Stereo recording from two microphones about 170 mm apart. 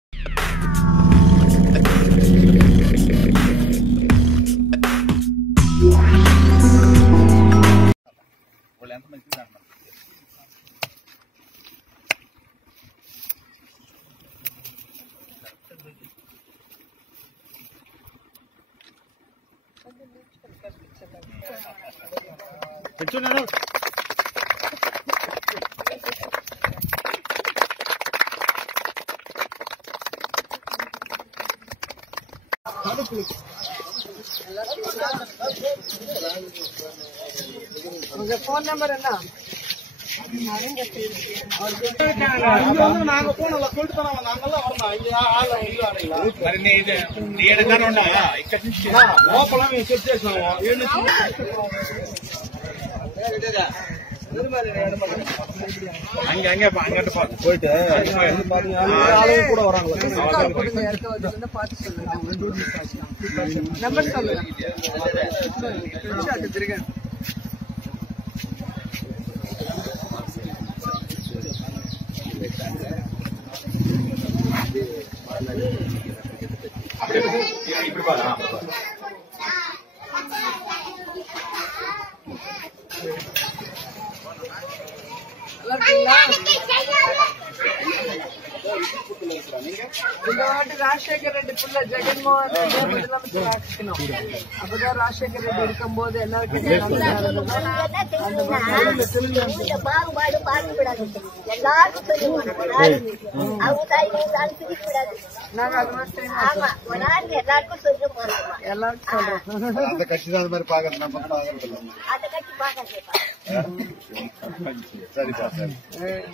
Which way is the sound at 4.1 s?
Centre (ahead or behind).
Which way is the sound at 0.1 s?
Centre (ahead or behind).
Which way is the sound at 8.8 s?
Centre (ahead or behind).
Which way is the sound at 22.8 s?
20° left (ahead or behind).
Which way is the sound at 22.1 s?
35° left (ahead or behind).